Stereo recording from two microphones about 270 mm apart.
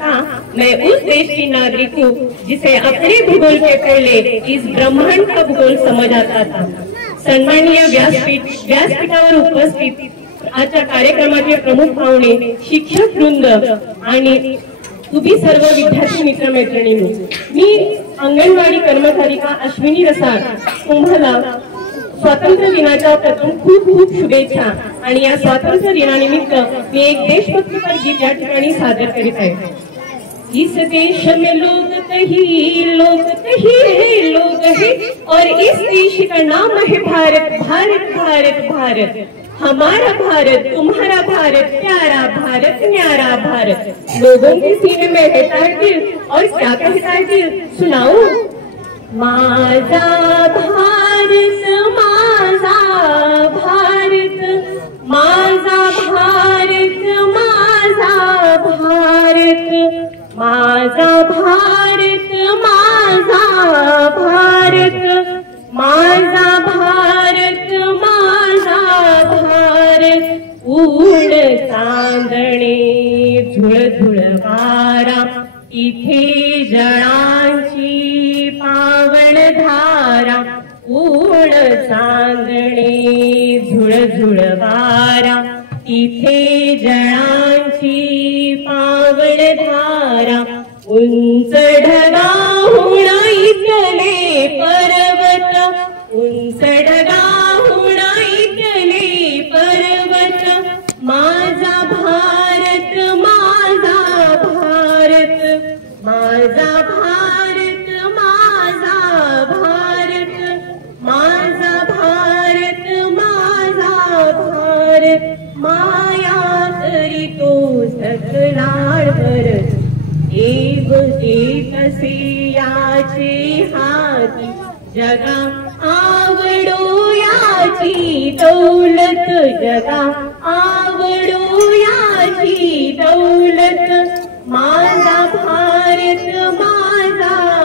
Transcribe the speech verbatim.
मैं उस देश की नागरिक हूँ जिसे अपने भूगोल के पहले इस ब्रह्मांड का भूगोल समझ आता था। सन्माननीय व्यासपीठ व्यासपीठावर उपस्थित आजच्या कार्यक्रमाचे प्रमुख पाहुणे, शिक्षक वृंद आणि तुम्ही सर्व विद्यार्थी मित्र मैत्रिणींनो, मी अंगणवाडी कर्मचारिका अश्विनी रसाळ तुम्हाला स्वातंत्र्य दिनाच्या प्रथम खूप खूप शुभेच्छा। आणि या स्वातंत्र्य दिनानिमित्त मी एक देशभक्तीपर गीत या ठिकाणी सादर करीत आहे। इस देश में लोग कहीं लोग कहीं लोग हैं और इस देश का नाम है भारत भारत भारत भारत। हमारा भारत तुम्हारा भारत प्यारा भारत न्यारा भारत। लोगों के सीने में रहता है दिल और क्या कहता है दिल, सुनाओ। माझा भारत माझा भारत माझा भारत माझा भारत माझा भारत माझा भारत माझा भारत माझा भारत। ऊन चांदणे झुळझुळ वारा इथे जळांची पावन धारा। ऊन चांदणे झुळझुळ वारा इथे जळांची पावन धारा। उंच ढगाहून इथले पर्वत उंच ढगाहून इथले पर्वत। माझा भारत माझा भारत माझा भारत माझा भारत माझा भारत माझा भारत। माया तरी तो सकलावर एक एक से याचे हाती। जगा आवडो याची दौलत जगा आवडो याची दौलत। माझा भारत माझा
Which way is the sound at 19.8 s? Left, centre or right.
Centre.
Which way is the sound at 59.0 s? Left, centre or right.
Centre.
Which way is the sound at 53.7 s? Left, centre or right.
Centre.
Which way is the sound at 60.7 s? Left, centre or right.
Centre.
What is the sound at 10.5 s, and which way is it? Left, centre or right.
A woman's voice, left.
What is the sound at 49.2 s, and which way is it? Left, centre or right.
A man's voice, centre.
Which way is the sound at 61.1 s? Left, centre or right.
Centre.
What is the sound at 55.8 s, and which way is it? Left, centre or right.
Music, centre.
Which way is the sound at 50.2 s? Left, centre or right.
Centre.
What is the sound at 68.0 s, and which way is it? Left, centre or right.
Music, centre.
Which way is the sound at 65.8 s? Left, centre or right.
Centre.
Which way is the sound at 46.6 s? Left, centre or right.
Centre.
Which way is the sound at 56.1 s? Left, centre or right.
Centre.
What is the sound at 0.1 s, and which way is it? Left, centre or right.
A woman's voice, left.